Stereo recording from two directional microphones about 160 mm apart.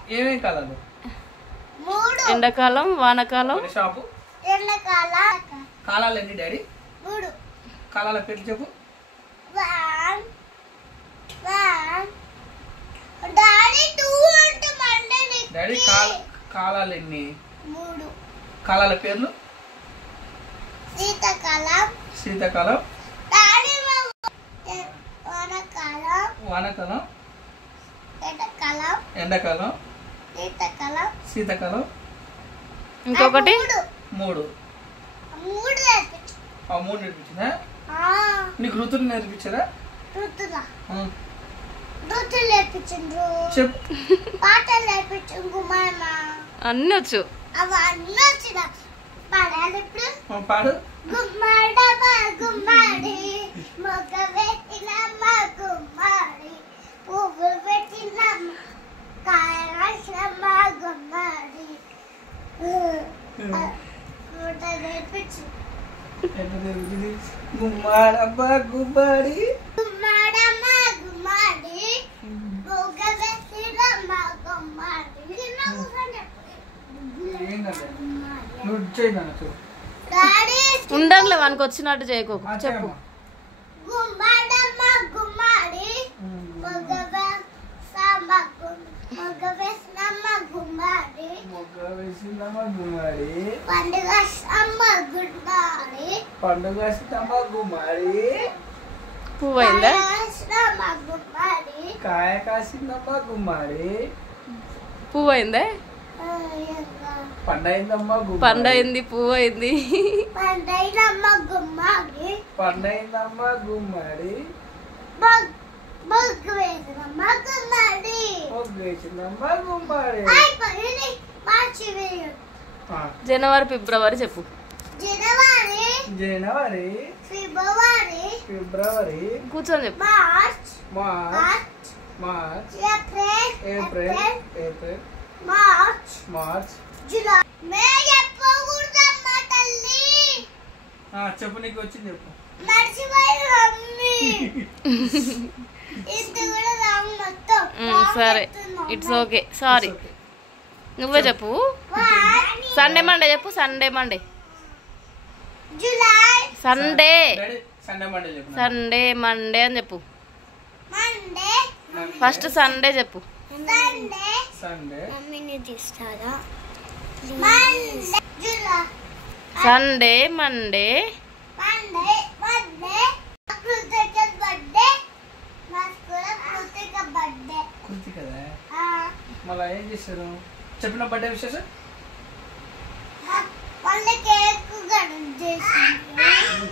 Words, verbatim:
ఏమేం కాలాలు? మూడు. ఎండాకాలం, వానాకాలం. షాపు ఎండాకాలం. కాలాలు ఎన్ని డాడీ? మూడు. కాలాల పేర్లు చెప్పు. వన్ వన్ డాడీ టూ అంటే మండే డాడీ కాల కాలాలు ఎన్ని? మూడు. కాలాల పేర్లు? శీతాకాలం. శీతాకాలం. డాడీ వానాకాలం. వానాకాలం. ఎండాకాలం. ఎండాకాలం. శీతాకాలం. శీతాకాలం. ఇంకొకటి మూడు. మూడు నేర్పించు. ఆ మూడు నేర్పించిందా? నీకు ఋతులు నేర్పించారా? ఋతులా ఋతులు నేర్పించిండ్రు. చెప్పు. పాటలు నేర్పించిండు మామ. అన్నీ వచ్చు. అవన్నీ వచ్చిన పాడాలి ఇప్పుడు. పాడు. గుమ్మడమా గుమ్మడి మొగ్గ పెట్టినమ్మ గుమ్మడి పువ్వులు పెట్టినమ్మ కాయ రాసినమ్మ గుమ్మడి నేర్పించు. గుమ్మడమ్మ గుమ్మడి గుమ్మడమ్మ గుమ్మడి మొగ్గ పెట్టినమ్మ గుమ్మడి ఉండంలే వానికి వచ్చినట్టు చేయకు. చెప్పు. పండుగ పువ్వైందా? కాయ కాసిందమ్మ గుమ్మడి. పువ్వైందా? పండైందమ్మ పండైంది. పువ్వు అయింది. పండైందమ్మ గుమ్మడి. పండైందమ్మ గుమ్మడి. మొగ్గు వేసిందమ్మ గుమ్మడి. మొగ్గు వేసిందమ్మ గుమ్మడి. జనవరి ఫిబ్రవరి చెప్పు. జనవరి జనవరి ఫిబ్రవరి ఫిబ్రవరి కూర్చొని చెప్పు. March March March April April April March March July May. చెప్పకూడదమ్మా తల్లి. చెప్పు. నీకు వచ్చింది చెప్పు. మర్చిపోయి మమ్మీ. ఇంత కూడా రాంగ్ మొత్తం. సరే ఇట్స్ ఓకే. సారీ. నువ్వే చెప్పు. సండే మండే చెప్పు. Sunday Monday. July. Sunday Sunday Monday చెప్పు. సండే మండే అని చెప్పు. మండే. ఫస్ట్ సండే చెప్పు. సండే సండే మమ్మీని తీస్తారా? Monday July. Sunday Monday Monday Monday Krittika birthday. మా స్కూల్ కృతిక బర్త్డే. కృతికదా? ఆ మళ్ళా ఏం చేశారు? చెప్పిన బర్త్డే విశేషం. వాళ్ళ కేక్ కట్ చేసి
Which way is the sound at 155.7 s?
20° right (ahead or behind).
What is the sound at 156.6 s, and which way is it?
A woman's voice, 10° right (ahead or behind).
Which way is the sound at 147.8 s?
5° right (ahead or behind).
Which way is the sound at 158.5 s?
5° right (ahead or behind).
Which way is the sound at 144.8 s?
5° right (ahead or behind).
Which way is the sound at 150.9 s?
Centre (ahead or behind).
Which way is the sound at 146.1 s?
20° right (ahead or behind).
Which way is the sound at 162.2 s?
10° right (ahead or behind).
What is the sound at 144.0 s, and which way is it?
Baby cry, 20° right (ahead or behind).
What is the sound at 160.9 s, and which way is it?
Babbling, 20° right (ahead or behind).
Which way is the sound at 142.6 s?
20° right (ahead or behind).